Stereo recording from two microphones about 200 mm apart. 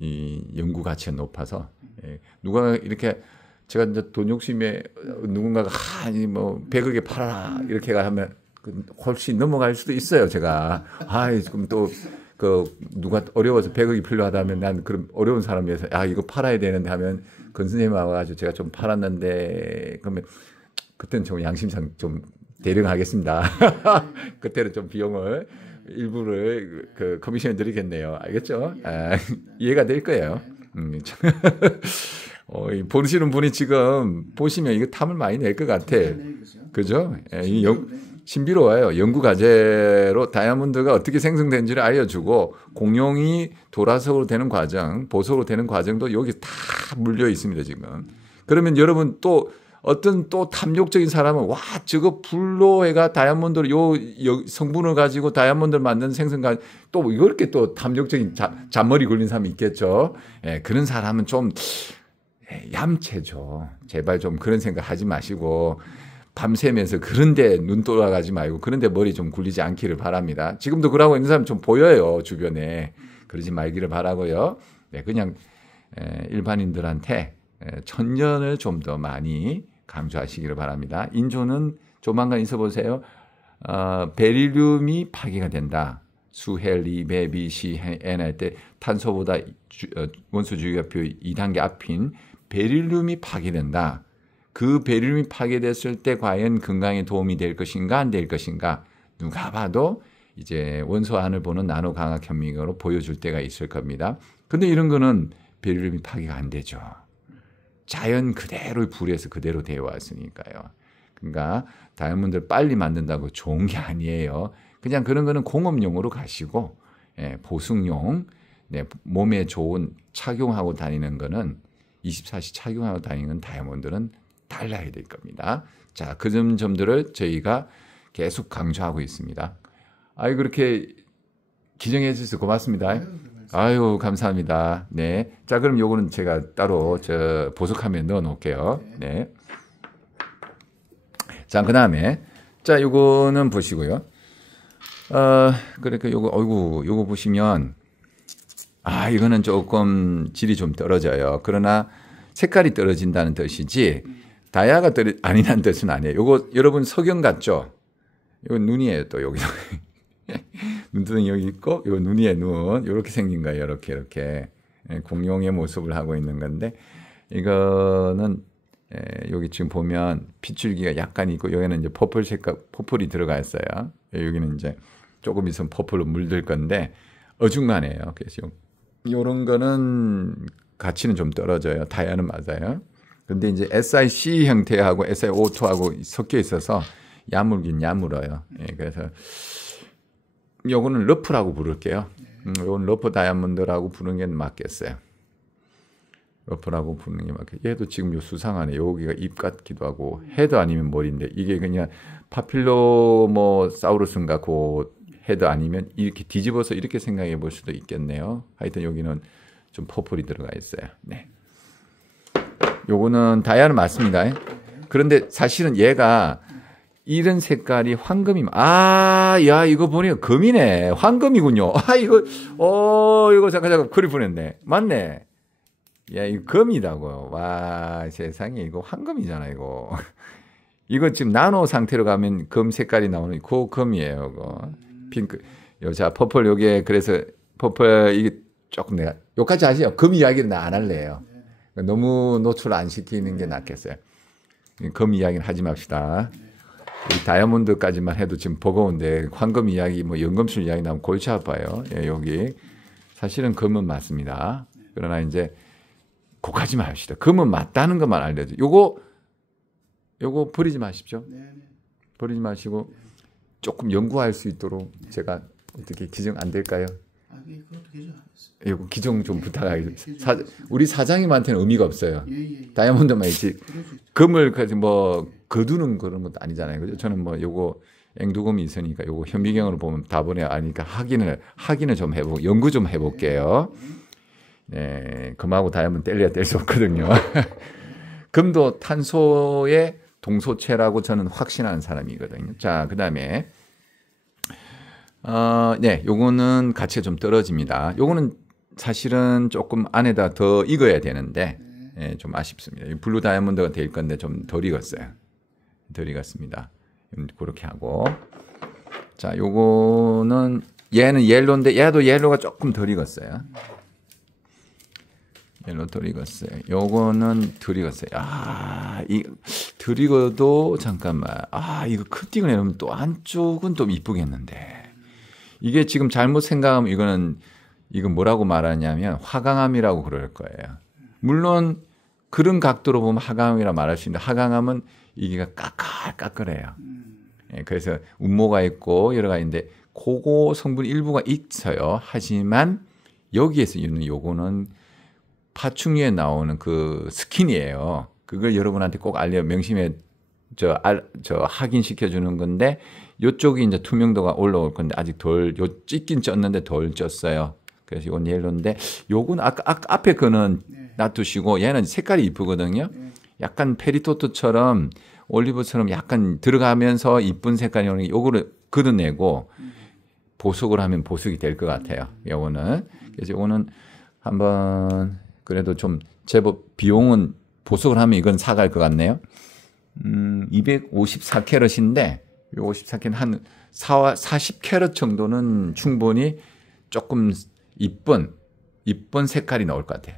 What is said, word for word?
이 연구 가치가 높아서 예, 누가 이렇게 제가 이제 돈 욕심에 누군가가 아니 뭐 백억에 팔아라 이렇게 하면 훨씬 넘어갈 수도 있어요. 제가 아 지금 또 그 누가 어려워서 백억이 필요하다면 난 그럼 어려운 사람이어서 아 이거 팔아야 되는데 하면 건 선생님 와가지고 제가 좀 팔았는데 그러면 그때는 좀 양심상 좀 대령하겠습니다. 그때는 좀 비용을 일부를 그 커미션 드리겠네요. 알겠죠? 아, 이해가 될 거예요. 음, 어, 보시는 분이 지금 보시면 이거 탐을 많이 낼 것 같아. 그죠? 예, 이 영, 신비로워요. 연구 과제로 다이아몬드가 어떻게 생성된지를 알려주고 공룡이 도라석으로 되는 과정, 보석으로 되는 과정도 여기 다 물려 있습니다. 지금. 그러면 여러분 또 어떤 또 탐욕적인 사람은 와 저거 불로해가 다이아몬드로 요, 요 성분을 가지고 다이아몬드를 만드는 생성가 또 이렇게 또 탐욕적인 자, 잔머리 굴린 사람이 있겠죠. 예, 그런 사람은 좀 얌체죠. 제발 좀 그런 생각 하지 마시고 밤새면서 그런데 눈 돌아가지 말고 그런데 머리 좀 굴리지 않기를 바랍니다. 지금도 그러고 있는 사람 좀 보여요. 주변에. 그러지 말기를 바라고요. 네, 그냥 일반인들한테 천년을 좀 더 많이 강조하시기를 바랍니다. 인조는 조만간 있어보세요. 어, 베릴륨이 파괴가 된다. 수, 헬, 리, 배, 비, 시, 엔 할 때 탄소보다 주, 어, 원소 주기가표 이 단계 앞인 베릴륨이 파괴된다. 그 베릴륨이 파괴됐을 때 과연 건강에 도움이 될 것인가 안 될 것인가 누가 봐도 이제 원소 안을 보는 나노 광학 현미경으로 보여줄 때가 있을 겁니다. 근데 이런 거는 베릴륨이 파괴가 안 되죠. 자연 그대로 불에서 그대로 되어 왔으니까요. 그러니까 다이아몬드를 빨리 만든다고 좋은 게 아니에요. 그냥 그런 거는 공업용으로 가시고 예, 보승용 네, 몸에 좋은 착용하고 다니는 거는 이십사 시 착용하고 다니는 다이아몬드는 달라야 될 겁니다. 자, 그 점들을 저희가 계속 강조하고 있습니다. 아유, 그렇게 기정해 주셔서 고맙습니다. 아유, 감사합니다. 네. 자, 그럼 요거는 제가 따로 저 보석함에 넣어 놓을게요. 네. 자, 그 다음에 자, 요거는 보시고요. 어, 그러니까 요거, 어이구, 요거 보시면 아, 이거는 조금 질이 좀 떨어져요. 그러나 색깔이 떨어진다는 뜻이지 다이아가 떨어 아니라는 뜻은 아니에요. 요거 여러분 석영 같죠? 요거 눈이에요. 또 여기 눈두덩이 여기 있고 요 눈이에 눈 이렇게 생긴 거예요. 이렇게 이렇게 공룡의 모습을 하고 있는 건데 이거는 여기 지금 보면 핏줄기가 약간 있고 여기는 이제 퍼플 색깔 퍼플이 들어가 있어요. 여기는 이제 조금 있으면 퍼플로 물들 건데 어중간해요. 그래서 요런 거는 가치는 좀 떨어져요. 다이아는 맞아요. 근데 이제 에스아이씨 형태하고 에스아이오이하고 섞여 있어서 야물긴 야물어요. 예, 그래서 요거는 러프라고 부를게요. 음, 요건 러프 다이아몬드라고 부르는 게 맞겠어요. 러프라고 부르는 게 맞게. 얘도 지금 요 수상하네. 여기가 입 같기도 하고 헤드 아니면 머리인데 이게 그냥 파필로모사우루스인가 그 헤드 아니면 이렇게 뒤집어서 이렇게 생각해 볼 수도 있겠네요. 하여튼 여기는 좀 퍼플이 들어가 있어요. 네. 요거는 다이아는 맞습니다. 그런데 사실은 얘가 이런 색깔이 황금이면 아, 야 이거 보니까 금이네. 황금이군요. 아 이거 어 이거 잠깐 잠깐 그리 보냈네. 맞네. 야, 이거 금이다고요. 와, 세상에, 이거 황금이잖아, 이거. 이거 지금 나노 상태로 가면 금 색깔이 나오는, 그 금이에요, 이거. 핑크. 요, 자, 퍼플, 요게, 그래서, 퍼플, 이게 조금 내가, 요까지 하시죠. 금 이야기는 나 안 할래요. 너무 노출 안 시키는 게 낫겠어요. 금 이야기는 하지 맙시다. 이 다이아몬드까지만 해도 지금 버거운데, 황금 이야기, 뭐, 연금술 이야기 나오면 골치 아파요. 예, 여기. 사실은 금은 맞습니다. 그러나 이제, 그거까지 마십시다. 금은 맞다는 것만 알려줘. 요거 요거 버리지 마십시오. 버리지 마시고 조금 연구할 수 있도록 제가 어떻게 기증 안 될까요? 아, 예, 그것도 기증 안 했습니다. 요거 기증 좀 부탁하겠습니다. 사, 우리 사장님한테는 의미가 없어요. 예, 예, 예. 다이아몬드만 있지. 금을 뭐 거두는 그런 것도 아니잖아요. 그죠? 저는 뭐 요거 앵두금이 있으니까 요거 현미경으로 보면 다번에 아니까 확인을 확인을 좀 해보고 연구 좀 해볼게요. 네, 금하고 다이아몬드 뗄래야 뗄 수 없거든요. 금도 탄소의 동소체라고 저는 확신하는 사람이거든요. 자, 그 다음에 어, 네, 요거는 가치가 좀 떨어집니다. 요거는 사실은 조금 안에다 더 익어야 되는데 네, 좀 아쉽습니다. 블루 다이아몬드가 될 건데 좀 덜 익었어요. 덜 익었습니다. 그렇게 하고 자, 요거는 얘는 옐로인데 얘도 옐로가 조금 덜 익었어요. 옐로 덜 익었어요. 요거는 덜 익었어요. 아, 이 덜 익어도 잠깐만. 아, 이거 커팅을 해놓으면 또 안쪽은 좀 이쁘겠는데. 이게 지금 잘못 생각하면 이거는 이건 뭐라고 말하냐면 화강암이라고 그럴 거예요. 물론 그런 각도로 보면 화강암이라 말할 수 있는데 화강암은 이게 까끌까끌해요. 예, 그래서 운모가 있고 여러 가지인데 그거 성분 일부가 있어요. 하지만 여기에서 있는 요거는 파충류에 나오는 그 스킨이에요. 그걸 여러분한테 꼭 알려 명심해 저, 알, 저 확인시켜 주는 건데 요쪽이 이제 투명도가 올라올 건데 아직 덜 요 찢긴 쪘는데 덜 쪘어요. 그래서 이건 옐로인데 요건 아까, 아까 앞에 거는 네. 놔두시고 얘는 색깔이 이쁘거든요. 네. 약간 페리토트처럼 올리브처럼 약간 들어가면서 이쁜 색깔이 오는 게 요거를 걷어내고 네. 보석을 하면 보석이 될 것 같아요. 요거는 그래서 요거는 한번 그래도 좀 제법 비용은 보석을 하면 이건 사갈 것 같네요. 음, 이백오십사 캐럿인데 이 오십사 캐럿 한 사십 캐럿 정도는 충분히 조금 이쁜 이쁜 색깔이 나올 것 같아요.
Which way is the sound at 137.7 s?
5° right (ahead or behind).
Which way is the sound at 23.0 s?
10° right (ahead or behind).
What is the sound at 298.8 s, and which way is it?
Speech, centre (ahead or behind).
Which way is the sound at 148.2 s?
15° left (ahead or behind).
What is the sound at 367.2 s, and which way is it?
Speech, centre (ahead or behind).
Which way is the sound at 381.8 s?
25° left (ahead or behind).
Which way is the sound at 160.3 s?
Centre (ahead or behind).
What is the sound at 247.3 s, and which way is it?
Speech, 5° left (ahead or behind).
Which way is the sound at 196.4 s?
5° right (ahead or behind).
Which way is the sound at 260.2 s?
Centre (ahead or behind).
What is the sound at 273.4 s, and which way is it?
Speech, 10° right (ahead or behind).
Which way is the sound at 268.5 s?
Centre (ahead or behind).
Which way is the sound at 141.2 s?
10° right (ahead or behind).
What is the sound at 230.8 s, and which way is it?
Speech, 10° left (ahead or behind).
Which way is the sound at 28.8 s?
5° left (ahead or behind).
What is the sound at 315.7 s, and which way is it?
Speech, centre (ahead or behind).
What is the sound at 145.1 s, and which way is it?
Speech, 10° left (ahead or behind).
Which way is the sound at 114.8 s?
Centre (ahead or behind).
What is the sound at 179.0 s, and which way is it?
Speech, 25° left (ahead or behind).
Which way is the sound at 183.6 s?
15° left (ahead or behind).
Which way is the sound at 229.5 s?
5° left (ahead or behind).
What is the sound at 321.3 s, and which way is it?
Speech, centre (ahead or behind).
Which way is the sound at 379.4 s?
60° left (ahead or behind).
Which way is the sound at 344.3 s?
Centre (ahead or behind).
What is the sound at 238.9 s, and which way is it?
Speech, 15° right (ahead or behind).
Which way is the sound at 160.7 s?
Centre (ahead or behind).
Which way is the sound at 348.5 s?
15° right (ahead or behind).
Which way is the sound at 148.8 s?
Centre (ahead or behind).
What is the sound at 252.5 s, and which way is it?
Speech, 5° right (ahead or behind).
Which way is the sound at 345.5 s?
Centre (ahead or behind).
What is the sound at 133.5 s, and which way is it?
Speech, centre (ahead or behind).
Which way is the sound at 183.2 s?
15° left (ahead or behind).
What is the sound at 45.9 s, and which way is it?
Speech, centre (ahead or behind).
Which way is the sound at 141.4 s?
5° left (ahead or behind).